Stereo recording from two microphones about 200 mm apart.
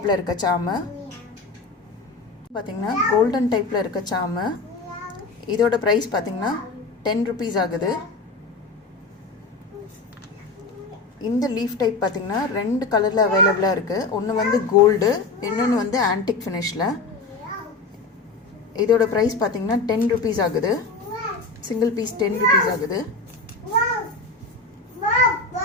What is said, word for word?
இருக்க சாமு பார்த்திங்கன்னா கோல்டன் டைப்பில் இருக்க சாமு. இதோட ப்ரைஸ் பார்த்திங்கன்னா டென் ருபீஸ் ஆகுது. இந்த லீஃப் டைப் பார்த்திங்கன்னா ரெண்டு கலரில் அவைலபிளாக இருக்குது. ஒன்று வந்து கோல்டு, இன்னொன்று வந்து ஆன்டிக் ஃபினிஷில். இதோட ப்ரைஸ் பார்த்திங்கன்னா டென் ருபீஸ் ஆகுது. சிங்கிள் பீஸ் டென் ருபீஸ் ஆகுது.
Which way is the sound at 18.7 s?
20° left (ahead or behind).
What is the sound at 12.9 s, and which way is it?
A woman's voice, 20° left (ahead or behind).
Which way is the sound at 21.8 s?
20° left (ahead or behind).